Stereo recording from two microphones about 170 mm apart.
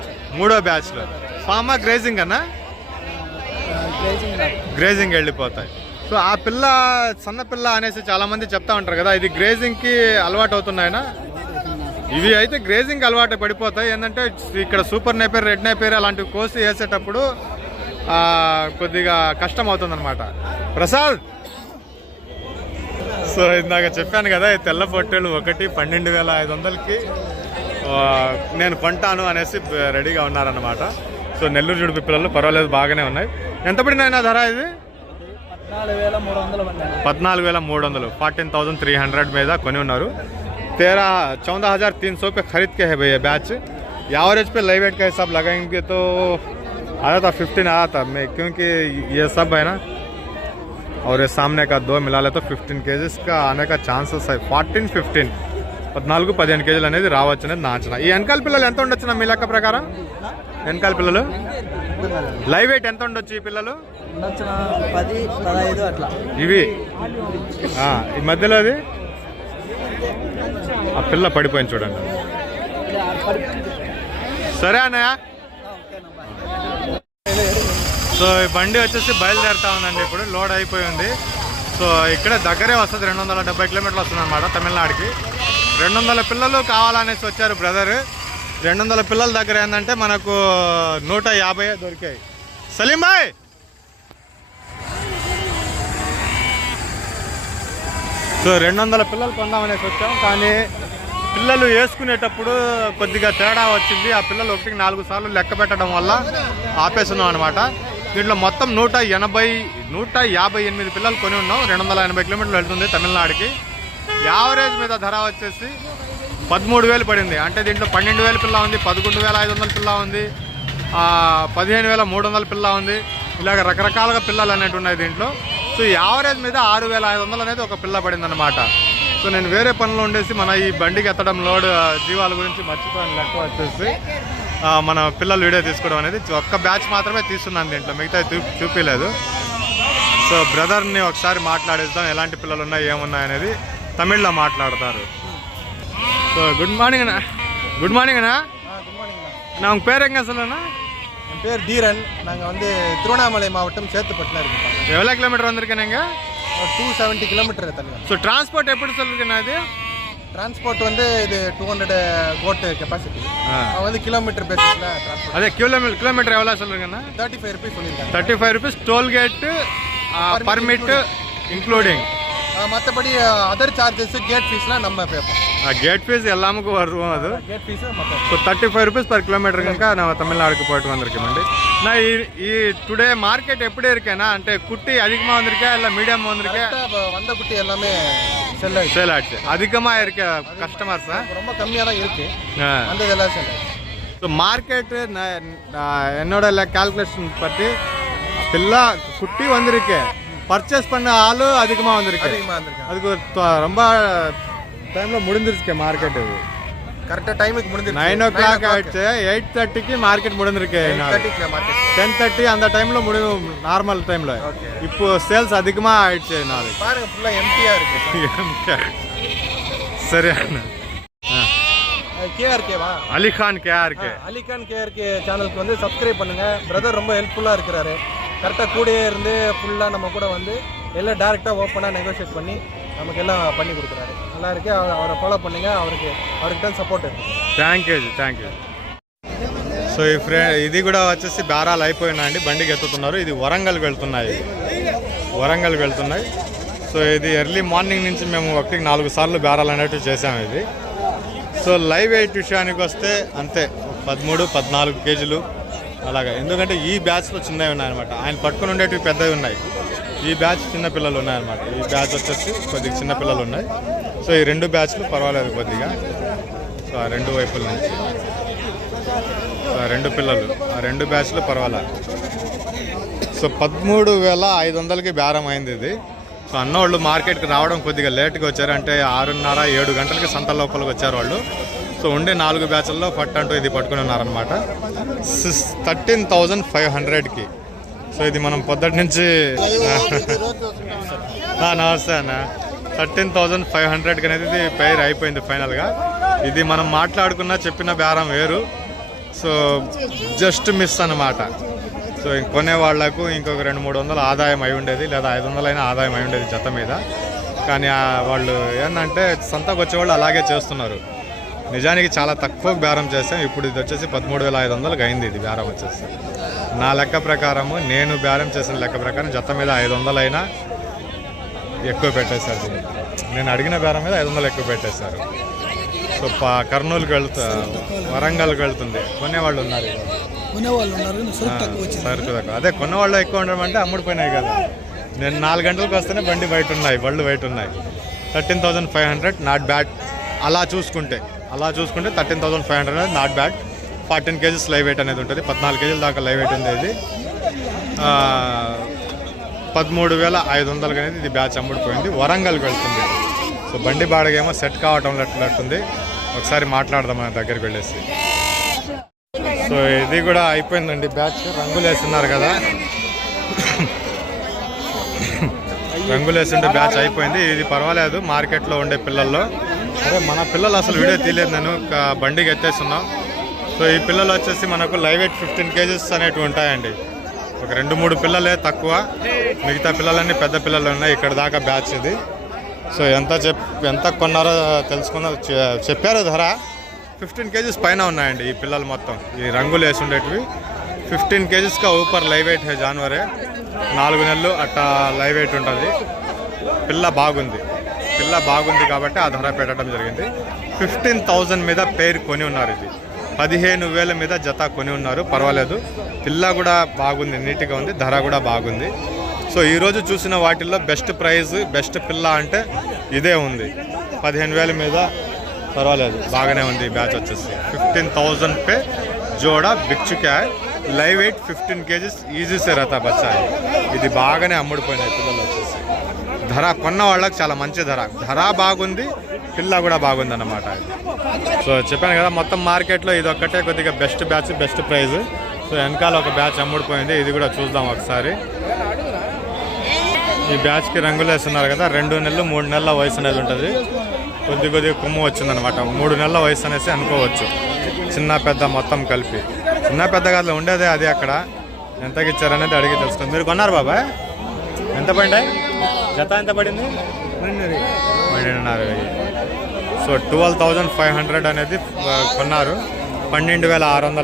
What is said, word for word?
మూడో బ్యాచ్లో Fama grazing అన్నా? గ్రేజింగ్ వెళ్ళిపోతాయి. సో ఆ పిల్ల సన్న పిల్ల అనేసి చాలా మంది చెప్తా ఉంటారు కదా, ఇది గ్రేజింగ్కి అలవాటు అవుతున్నాయనా? ఇవి అయితే గ్రేజింగ్ అలవాటు పడిపోతాయి. ఏంటంటే ఇక్కడ సూపర్ నేపేర్, రెడ్ నేపేర్ అలాంటివి కోసి వేసేటప్పుడు కొద్దిగా కష్టం అవుతుంది అనమాట. ప్రసాద్, సో ఇందాక చెప్పాను కదా తెల్ల పొట్టేలు ఒకటి పన్నెండు వేల ఐదు వందలకి నేను కొంటాను అనేసి రెడీగా ఉన్నారన్నమాట. సో నెల్లూరు జుడిపి పిల్లలు పర్వాలేదు, బాగానే ఉన్నాయి. ఎంత పడినాయినా ధర ఇది? పద్నాలుగు వేల మూడు వందలు ఫార్టీन थाउजेंड थ्री हंड्रेड మీద కొని ఉన్నారు. तेरह चौदह हज़ार तीन सौ पे खरीद के है भैया बैच. एवरेज पे लाइव वेट का हिसाब लगाएंगे तो आया था फिफ्टीन आया था मैं, क्योंकि ये सब है ना और ये सामने का दो मिला ले तो फिफ्टीन केजीस का आने का चांसेस है. फोर्टीन फिफ्टीन పద్నాలుగు పదిహేను కేజీలు అనేది రావచ్చు అనేది నా అంచనా. ఈ వెనకాల పిల్లలు ఎంత ఉండొచ్చు నా మీ లెక్క ప్రకారం? వెనకాల పిల్లలు లైవ్ వెయిట్ ఎంత ఉండొచ్చు ఈ పిల్లలు? ఇవి ఈ మధ్యలో అది ఆ పిల్ల పడిపోయింది చూడండి. సరే అన్నయ్య. సో ఈ బండి వచ్చేసి బయలుదేరుతా ఉందండి, ఇప్పుడు లోడ్ అయిపోయి ఉంది. సో ఇక్కడ దగ్గరే వస్తుంది, రెండు వందల డెబ్బై కిలోమీటర్లు వస్తుంది అనమాట తమిళనాడుకి. రెండు వందల పిల్లలు కావాలనేసి వచ్చారు బ్రదర్. రెండు వందల పిల్లల దగ్గర ఏంటంటే మనకు నూట యాభై దొరికాయి. సలీం భాయ్, సో రెండు వందల పిల్లలు కొందామనేసి వచ్చాం, కానీ పిల్లలు వేసుకునేటప్పుడు కొద్దిగా తేడా వచ్చింది. ఆ పిల్లలు ఒకటికి నాలుగు సార్లు లెక్క పెట్టడం వల్ల ఆపేస్తున్నాం అనమాట. దీంట్లో మొత్తం నూట ఎనభై నూట యాభై ఎనిమిది పిల్లలు కొని ఉన్నాం. రెండు వందల ఎనభై కిలోమీటర్లు వెళ్తుంది తమిళనాడుకి. యావరేజ్ మీద ధర వచ్చేసి పదమూడు వేలు పడింది. అంటే దీంట్లో పన్నెండు వేల పిల్ల ఉంది, పదకొండు వేల ఐదు వందల పిల్ల ఉంది, పదిహేను వేల మూడు వందల పిల్ల ఉంది. ఇలాగ రకరకాలుగా పిల్లలు అనేవి ఉన్నాయి దీంట్లో. సో యావరేజ్ మీద ఆరు వేల ఐదు వందలు అనేది ఒక పిల్ల పడింది అనమాట. సో నేను వేరే పనులు ఉండేసి మన ఈ బండికి ఎత్తడం లోడ్ జీవాల గురించి మర్చిపోయిన లెక్క వచ్చేసి మన పిల్లలు వీడియో తీసుకోవడం అనేది ఒక్క బ్యాచ్ మాత్రమే తీస్తున్నాను దీంట్లో, మిగతా చూపించలేదు. సో బ్రదర్ని ఒకసారి మాట్లాడేద్దాం, ఎలాంటి పిల్లలు ఉన్నాయి ఏమున్నాయి అనేది తమిళ్లో మాట్లాడతారు. సో గుడ్ మార్నింగ్ అన్నా. గుడ్ మార్నింగ్ అన్నా. நான் உங்கள் பேர் எங்கே சொல்லுண்ணா? என் பேர் தீரன். நாங்கள் வந்து திருவண்ணாமலை மாவட்டம் சேத்துப்பட்டில் இருக்கோம். எவ்வளோ கிலோமீட்டர் வந்திருக்கேன் நீங்கள்? டூ செவன்ட்டி கிலோமீட்டர் தள்ளி. ஸோ டிரான்ஸ்போர்ட் எப்படி சொல்லிருக்கேண்ணா? இது டிரான்ஸ்போர்ட் வந்து இது டூ ஹண்ட்ரட் கோட் கெப்பாசிட்டி. வந்து கிலோமீட்டர் பேசிஸில் டிரான்ஸ்போர்ட். அதே கிலோமீட்டர் கிலோமீட்டர் எவ்வளோ சொல்லிருக்கேண்ணா? தேர்ட்டி ஃபைவ் ருபீஸ் சொல்லியிருக்கேன். Thirty five rupees tollgate permit including. மற்றபடி அதர் சார்ஜஸ் கேட் ஃபீஸ்லாம் நம்ம பேப்போம். கேட் ஃபீஸ் எல்லாமுக்கும் வருவோம். அது gate fees so thirty five rupees per kilometre కనుక நம்ம தமிழ்நாடுக்கு போயிட்டு வந்திருக்கேன். நான் ఈ టుడే మార్కెట్ எப்படி இருக்கேன்னா, అంటే குட்டி அதிகமாக வந்திருக்கா இல்லை மீடியம் வந்திருக்கா? வந்த குட்டி எல்லாமே செல் ஆயிடுச்சு. செல் ஆயிடுச்சு. அதிகமாக இருக்க கஸ்டமர்ஸ் ரொம்ப கம்மியாக தான் இருக்கு. வந்ததெல்லாம் செல் ஆயிடுச்சு. ஸோ மார்க்கெட்டு என்னோட கால்குலேஷன் பற்றி பில்ல குட்டி வந்திருக்கு, பர்ச்சேஸ் பண்ண ஆளு அதிகமாக வந்திருக்கு. அதுக்கு ரொம்ப டைமில் முடிஞ்சிருச்சு மார்க்கெட். இது கரெக்டாக டைமுக்கு முடிஞ்சு நைன் ஓ கிளாக் ஆயிடுச்சு. எயிட் தேர்ட்டிக்கு மார்க்கெட் முடிஞ்சிருக்கு. டென் தேர்ட்டி அந்த டைமில் முடியும் நார்மல் டைமில். இப்போ சேல்ஸ் அதிகமாக ஆயிடுச்சு. நாளைக்கு பாருங்க ஃபுல்லாக எம்டியாக இருக்கு. சரி அண்ணா. கேஆர்கேவா? அலிகான் கேஆர்கே. அலிகான் கேஆர்கே சேனலுக்கு வந்து சப்ஸ்கிரைப் பண்ணுங்க. பிரதர் ரொம்ப ஹெல்ப்ஃபுல்லாக இருக்கிறாரு. கரெக்டாக கூடயே இருந்து ஃபுல்லாக நம்ம கூட வந்து எல்லாம் டேரெக்டாக ஓப்பனாக நெகோஷியேட் பண்ணி நமக்கு எல்லாம் பண்ணி கொடுக்குறாரு. நல்லா இருக்கு. அவரை ஃபாலோ பண்ணுங்க. அவருக்கு அவருக்கு தான் சப்போர்ட் இருக்கு. Thank you thank you. సో ఈ ఫ్రెండ్ ఇది కూడా వచ్చేసి బేరాలు అయిపోయినాయండి, బండికి ఎత్తుతున్నారు. ఇది వరంగల్ వెళ్తున్నాయి, వరంగల్ వెళ్తున్నాయి. సో ఇది ఎర్లీ మార్నింగ్ నుంచి మేము ఒకటికి నాలుగు సార్లు బేరాలు అనేటివి చేసాము ఇది. సో లైవ్ వెయిట్ విషయానికి వస్తే అంతే పదమూడు పద్నాలుగు కేజీలు అలాగా. ఎందుకంటే ఈ బ్యాచ్లో చిన్నవి ఉన్నాయన్నమాట, ఆయన పట్టుకుని ఉండేటివి పెద్దవి ఉన్నాయి. ఈ బ్యాచ్ చిన్నపిల్లలు ఉన్నాయన్నమాట, ఈ బ్యాచ్ వచ్చేసి కొద్దిగా చిన్నపిల్లలు ఉన్నాయి. సో ఈ రెండు బ్యాచ్లు పర్వాలేదు కొద్దిగా. సో ఆ రెండు వైపుల నుంచి సో రెండు పిల్లలు ఆ రెండు బ్యాచ్లు పర్వాలేదు. సో పదమూడు వేల ఐదు వందలకి బేరం అయింది ఇది. సో అన్నోళ్ళు మార్కెట్కి రావడం కొద్దిగా లేట్గా వచ్చారు, అంటే ఆరున్నర ఏడు గంటలకి సంత లోపలికి వచ్చారు వాళ్ళు. సో ఉండే నాలుగు బ్యాచ్ల్లో ఫట్ అంటూ ఇది పట్టుకుని ఉన్నారనమాట. సిక్స్ థర్టీన్ థౌజండ్ ఫైవ్ హండ్రెడ్కి. సో ఇది మనం పొద్దుటి నుంచి నమస్తే అన్న, థర్టీన్ థౌజండ్ ఫైవ్ హండ్రెడ్కి అనేది ఇది పేరు అయిపోయింది ఫైనల్గా. ఇది మనం మాట్లాడుకున్న చెప్పిన బేరం వేరు. సో జస్ట్ మిస్ అన్నమాట. సో కొనే వాళ్లకు ఇంకొక రెండు మూడు వందలు ఆదాయం అయి ఉండేది, లేదా ఐదు వందలైనా ఆదాయం అయి ఉండేది జత మీద. కానీ వాళ్ళు ఏంటంటే సంతకు వచ్చేవాళ్ళు అలాగే చేస్తున్నారు. నిజానికి చాలా తక్కువ బేరం చేసాం. ఇప్పుడు ఇది వచ్చేసి పదమూడు వేల ఐదు వందలకు అయింది ఇది బేరం వచ్చేసి. నా లెక్క ప్రకారము, నేను బేరం చేసిన లెక్క ప్రకారం జత మీద ఐదు వందలైనా ఎక్కువ పెట్టేశారు దీన్ని. నేను అడిగిన బేరం మీద ఐదు వందలు ఎక్కువ పెట్టేశారు. సో పా కర్నూలుకి వెళ్తా వరంగల్కి వెళ్తుంది. కొనేవాళ్ళు ఉన్నారు, సరుకు తక్కువ. అదే కొన్నవాళ్ళు ఎక్కువ ఉండడం అంటే అమ్ముడిపోయినాయి కదా. నేను నాలుగు గంటలకు వస్తేనే బండి బయట ఉన్నాయి, బళ్ళు బయట ఉన్నాయి. Thirteen thousand five hundred not bad. అలా చూసుకుంటే అలా చూసుకుంటే థర్టీన్ థౌజండ్ ఫైవ్ హండ్రెడ్ అనేది not bad. Fourteen kgs live weight అనేది ఉంటుంది, పద్నాలుగు కేజీల దాకా లైవ్ వెయిట్ ఉంది. ఇది పదమూడు వేల ఐదు వందలకి అనేది ఇది బ్యాచ్ అమ్ముడిపోయింది. వరంగల్కి వెళ్తుంది. సో బండి బాడగేమో సెట్ కావటం లెట్లట్టుంది. ఒకసారి మాట్లాడదాం మన దగ్గరికి వెళ్ళేసి. సో ఇది కూడా అయిపోయిందండి బ్యాచ్. రంగులు వేస్తున్నారు కదా, రంగులు వేస్తుంటే బ్యాచ్ అయిపోయింది. ఇది పర్వాలేదు మార్కెట్లో ఉండే పిల్లల్లో. అరే మన పిల్లలు అసలు వీడియో తీయలేదు, నేను బండికి ఎత్తేస్తున్నాం. సో ఈ పిల్లలు వచ్చేసి మనకు లైవ్ వెయిట్ ఫిఫ్టీన్ కేజీస్ అనేటివి ఉంటాయండి. ఒక రెండు మూడు పిల్లలే తక్కువ, మిగతా పిల్లలన్నీ పెద్ద పిల్లలు ఉన్నాయి. ఇక్కడ దాకా బ్యాచ్ ఇది. సో ఎంత చెప్ ఎంత కొన్నారో తెలుసుకున్న చెప్పారు ధర. ఫిఫ్టీన్ కేజీస్ పైన ఉన్నాయండి ఈ పిల్లలు మొత్తం. ఈ రంగులు వేసి ఉండేటివి ఫిఫ్టీన్ కేజీస్గా ఊపర్ లైవ్ వెయిట్ హే జాన్వరే. నాలుగు నెలలు అట్టా లైవ్ వెయిట్ ఉంటుంది. పిల్ల బాగుంది, పిల్ల బాగుంది కాబట్టి ఆ ధర పెట్టడం జరిగింది. ఫిఫ్టీన్ థౌజండ్ మీద పేరు కొని ఉన్నారు. ఇది పదిహేను వేల మీద జత కొని ఉన్నారు. పర్వాలేదు, పిల్ల కూడా బాగుంది, నీట్గా ఉంది, ధర కూడా బాగుంది. సో ఈరోజు చూసిన వాటిల్లో బెస్ట్ ప్రైజ్, బెస్ట్ పిల్ల అంటే ఇదే ఉంది. పదిహేను వేల మీద పర్వాలేదు, బాగానే ఉంది. బ్యాచ్ వచ్చేసి fifteen thousand pay జోడా బిచ్చుకా live weight fifteen kgs easy సే రతా బచ్చాయి. ఇది బాగానే అమ్ముడిపోయినాయి పిల్లలు వచ్చేసి. ధర కొన్న వాళ్ళకి చాలా మంచి ధర, ధర బాగుంది, పిల్ల కూడా బాగుంది అన్నమాట. సో చెప్పాను కదా, మొత్తం మార్కెట్లో ఇది ఒక్కటే కొద్దిగా best batch, best praise. So వెనకాల ఒక బ్యాచ్ అమ్ముడిపోయింది, ఇది కూడా చూద్దాం ఒకసారి. ఈ బ్యాచ్కి రంగులు వేస్తున్నారు కదా, రెండు నెలలు మూడు నెలల వయసు అనేది ఉంటుంది. కొద్ది కొద్దిగా కొమ్ము వచ్చిందనమాట. మూడు నెలల వయసు అనేసి అనుకోవచ్చు, చిన్న పెద్ద మొత్తం కలిపి. చిన్న పెద్ద గదిలో ఉండేదే అది. అక్కడ ఎంతకి ఇచ్చారనేది అడిగి తెలుసుకుంది. మీరు కొన్నారు బాబాయ్? ఎంత పడినాయి జత? ఎంత పడింది? పన్నెండున్నర వెయ్యి. So twelve thousand five hundred అనేది కొన్నారు. పన్నెండు వేల ఆరు వందలు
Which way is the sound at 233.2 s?
15° left (ahead or behind).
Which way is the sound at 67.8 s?
15° left (ahead or behind).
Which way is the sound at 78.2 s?
Centre (ahead or behind).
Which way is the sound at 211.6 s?
15° left (ahead or behind).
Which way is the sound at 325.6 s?
65° left (ahead or behind).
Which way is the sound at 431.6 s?
Centre (ahead or behind).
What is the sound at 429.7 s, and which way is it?
Speech, 15° left (ahead or behind).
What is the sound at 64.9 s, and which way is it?
Speech, 15° right (ahead or behind).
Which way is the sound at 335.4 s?
Centre (ahead or behind).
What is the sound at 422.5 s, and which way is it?
Speech, 10° left (ahead or behind).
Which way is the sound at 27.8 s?
5° left (ahead or behind).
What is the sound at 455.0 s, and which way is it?
A man's voice, 25° left (ahead or behind).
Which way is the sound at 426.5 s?
5° left (ahead or behind).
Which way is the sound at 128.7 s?
55° left (ahead or behind).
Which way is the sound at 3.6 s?
30° left (ahead or behind).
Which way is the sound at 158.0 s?
10° left (ahead or behind).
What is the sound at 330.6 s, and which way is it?
Speech, 30° left (ahead or behind).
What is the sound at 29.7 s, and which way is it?
A man's voice, 10° right (ahead or behind).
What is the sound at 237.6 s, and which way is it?
Speech, 5° left (ahead or behind).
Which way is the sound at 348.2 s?
Centre (ahead or behind).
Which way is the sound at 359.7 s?
5° left (ahead or behind).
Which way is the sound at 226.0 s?
35° left (ahead or behind).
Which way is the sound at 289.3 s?
25° left (ahead or behind).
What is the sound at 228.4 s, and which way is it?
Speech, 35° left (ahead or behind).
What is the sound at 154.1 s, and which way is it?
Speech, 35° left (ahead or behind).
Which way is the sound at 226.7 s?
10° left (ahead or behind).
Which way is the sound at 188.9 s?
5° left (ahead or behind).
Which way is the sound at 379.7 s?
Centre (ahead or behind).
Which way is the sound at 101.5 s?
5° left (ahead or behind).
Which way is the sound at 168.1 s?
10° left (ahead or behind).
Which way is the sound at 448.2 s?
5° left (ahead or behind).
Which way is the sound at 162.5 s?
10° left (ahead or behind).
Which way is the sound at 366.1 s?
Centre (ahead or behind).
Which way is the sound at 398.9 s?
Centre (ahead or behind).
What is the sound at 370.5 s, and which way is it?
A man's voice, 10° left (ahead or behind).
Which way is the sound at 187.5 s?
35° left (ahead or behind).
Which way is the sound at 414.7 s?
15° right (ahead or behind).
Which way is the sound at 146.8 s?
10° left (ahead or behind).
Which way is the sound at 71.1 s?
10° left (ahead or behind).